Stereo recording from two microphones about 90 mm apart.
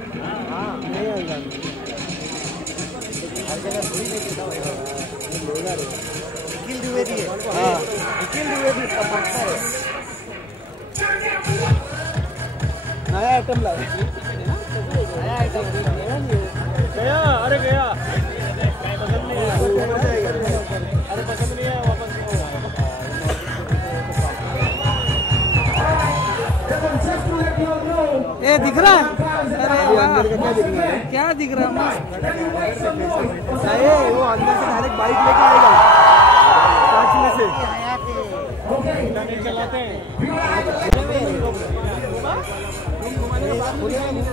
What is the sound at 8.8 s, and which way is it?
Speech, 25° right (ahead or behind).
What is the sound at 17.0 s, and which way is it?
Speech, 60° right (ahead or behind).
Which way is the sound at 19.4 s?
20° right (ahead or behind).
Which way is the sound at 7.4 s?
25° right (ahead or behind).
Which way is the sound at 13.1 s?
20° right (ahead or behind).